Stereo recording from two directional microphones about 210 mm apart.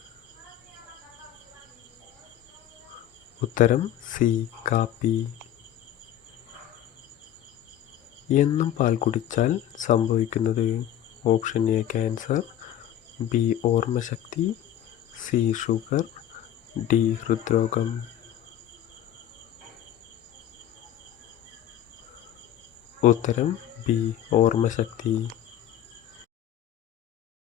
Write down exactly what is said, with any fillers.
ഉത്തരം സി കാപ്പി. എന്നും പാൽ കുടിച്ചാൽ സംഭവിക്കുന്നത്? ഓപ്ഷൻ എ ക്യാൻസർ, ബി ഓർമ്മശക്തി, സി ഷുഗർ, ഡി ഹൃദ്രോഗം. ഉത്തരം ബി ഓർമ്മശക്തി.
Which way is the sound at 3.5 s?
40° left (ahead or behind).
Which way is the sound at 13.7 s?
35° left (ahead or behind).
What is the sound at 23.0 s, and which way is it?
Speech, 40° left (ahead or behind).